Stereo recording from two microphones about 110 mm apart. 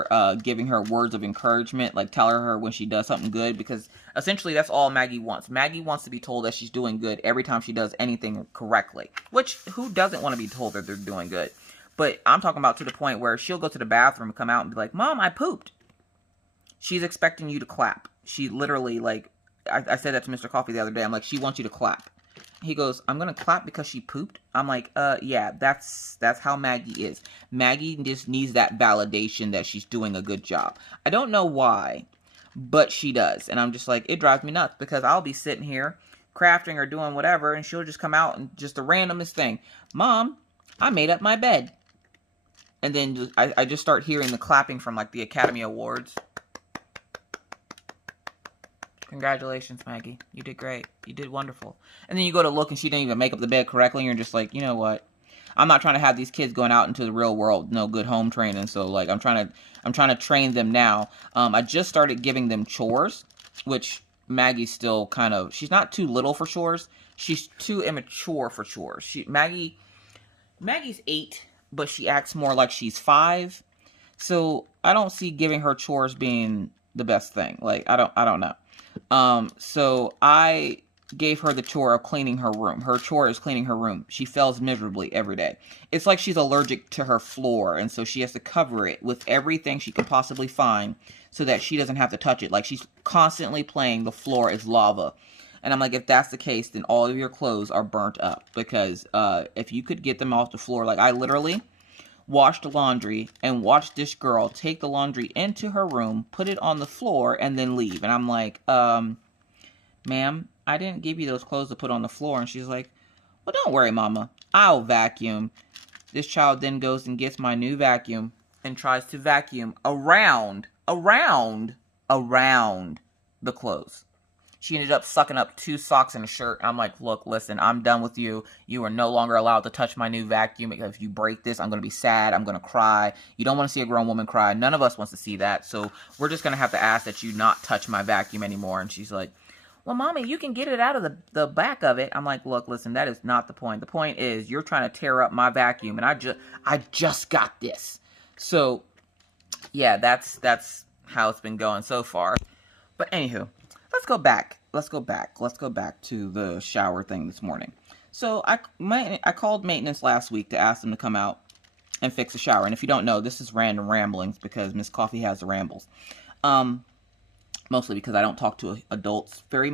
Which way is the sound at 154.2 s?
30° right (ahead or behind).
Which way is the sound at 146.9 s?
50° right (ahead or behind).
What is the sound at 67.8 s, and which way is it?
Speech, 20° right (ahead or behind).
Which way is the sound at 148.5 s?
55° right (ahead or behind).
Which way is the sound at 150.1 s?
10° right (ahead or behind).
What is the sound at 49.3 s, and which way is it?
Speech, 20° left (ahead or behind).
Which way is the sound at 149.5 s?
35° right (ahead or behind).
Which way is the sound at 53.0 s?
60° right (ahead or behind).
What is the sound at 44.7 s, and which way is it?
Speech, 10° right (ahead or behind).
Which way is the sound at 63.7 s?
55° right (ahead or behind).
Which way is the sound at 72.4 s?
90° right.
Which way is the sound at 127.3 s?
20° right (ahead or behind).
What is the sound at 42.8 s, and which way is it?
Speech, 60° right (ahead or behind).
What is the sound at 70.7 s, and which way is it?
Speech, 90° left.